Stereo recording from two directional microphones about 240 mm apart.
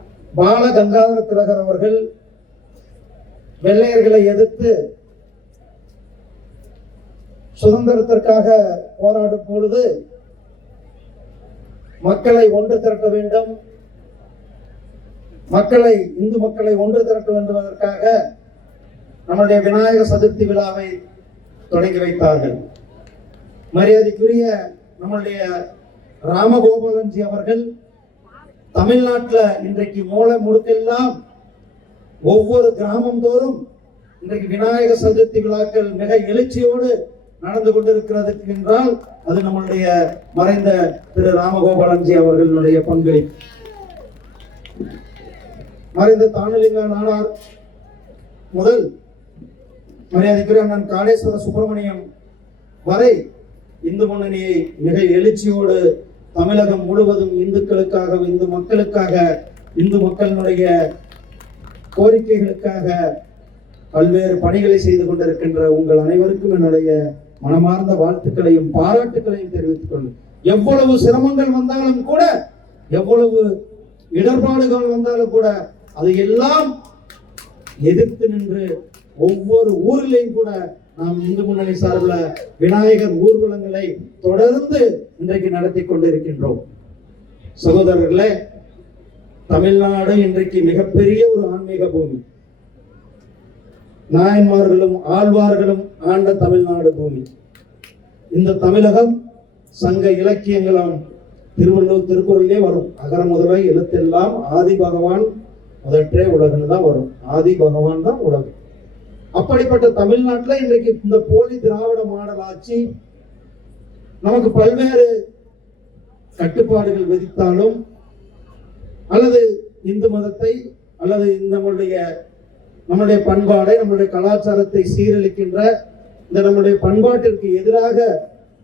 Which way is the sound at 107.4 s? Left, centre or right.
Right.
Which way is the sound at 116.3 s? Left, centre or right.
Right.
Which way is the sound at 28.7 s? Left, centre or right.
Right.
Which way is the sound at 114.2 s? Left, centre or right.
Right.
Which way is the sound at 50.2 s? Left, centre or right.
Right.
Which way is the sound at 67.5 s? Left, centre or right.
Right.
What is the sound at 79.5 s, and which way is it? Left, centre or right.
A man's voice, right.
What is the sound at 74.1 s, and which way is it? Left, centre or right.
A man's voice, right.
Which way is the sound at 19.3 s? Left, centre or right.
Right.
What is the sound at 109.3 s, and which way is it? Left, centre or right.
A man's voice, right.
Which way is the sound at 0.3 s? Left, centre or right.
Right.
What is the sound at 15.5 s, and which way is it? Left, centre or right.
A man's voice, right.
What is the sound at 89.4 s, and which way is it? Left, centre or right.
A man's voice, right.